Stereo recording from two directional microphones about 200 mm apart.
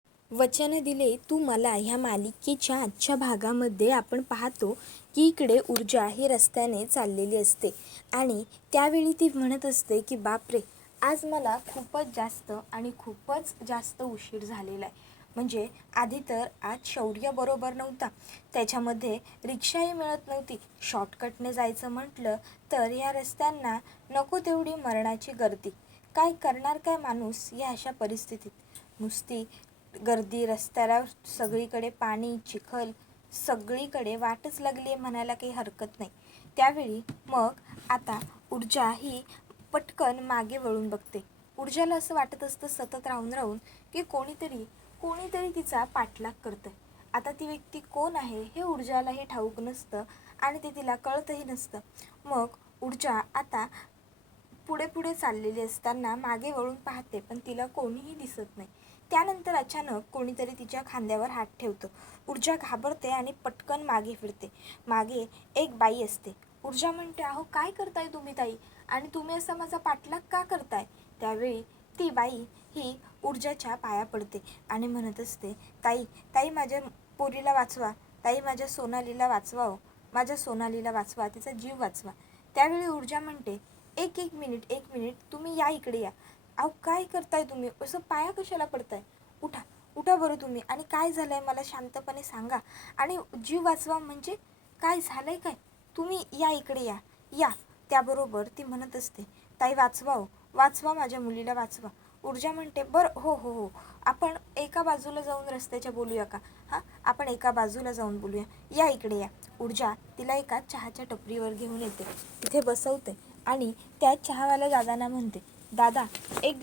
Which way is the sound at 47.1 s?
15° left (ahead or behind).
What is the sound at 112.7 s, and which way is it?
A woman's voice, 15° left (ahead or behind).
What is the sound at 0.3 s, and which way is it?
A woman's voice, 20° left (ahead or behind).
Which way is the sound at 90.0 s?
15° left (ahead or behind).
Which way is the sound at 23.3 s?
15° left (ahead or behind).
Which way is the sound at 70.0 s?
15° left (ahead or behind).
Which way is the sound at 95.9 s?
15° left (ahead or behind).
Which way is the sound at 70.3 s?
15° left (ahead or behind).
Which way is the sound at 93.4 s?
10° left (ahead or behind).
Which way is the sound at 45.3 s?
15° left (ahead or behind).